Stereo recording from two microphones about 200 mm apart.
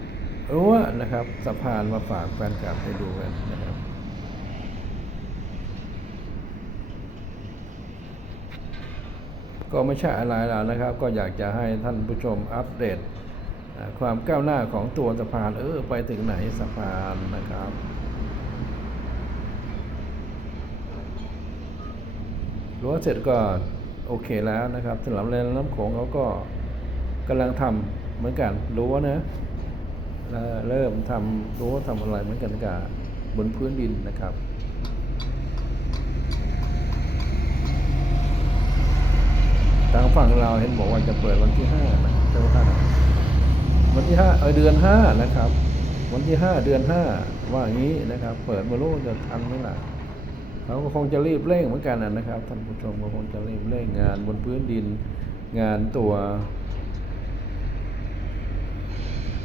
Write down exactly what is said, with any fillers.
รั้วนะครับสะพานมาฝากแฟนคลับให้ดูกันนะครับก็ไม่ใช่อะไรแล้วนะครับก็อยากจะให้ท่านผู้ชมอัปเดตความก้าวหน้าของตัวสะพานเออไปถึงไหนสะพานนะครับรั้วเสร็จก็โอเคแล้วนะครับสำหรับแม่น้ำโขงเขาก็กำลังทำเหมือนกันรั้วนะเริ่มทำรั้วทำอะไรเหมือนกันกับบนพื้นดินนะครับทางฝั่งเราเห็นบอกว่าจะเปิดวันที่ห้านะเจ้าห้าวันที่ห้าเออเดือนห้านะครับวันที่ห้าเดือนห้าว่าอย่างนี้นะครับเปิดมารู้จะทันไหมล่ะเขาก็คงจะรีบเร่งเหมือนกันนะครับท่านผู้ชมก็คงจะรีบเร่งงานบนพื้นดินงานตัว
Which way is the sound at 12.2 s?
25° right (ahead or behind).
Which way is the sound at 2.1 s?
10° right (ahead or behind).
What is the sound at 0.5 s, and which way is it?
Speech, 5° right (ahead or behind).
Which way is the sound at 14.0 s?
5° right (ahead or behind).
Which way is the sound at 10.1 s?
5° right (ahead or behind).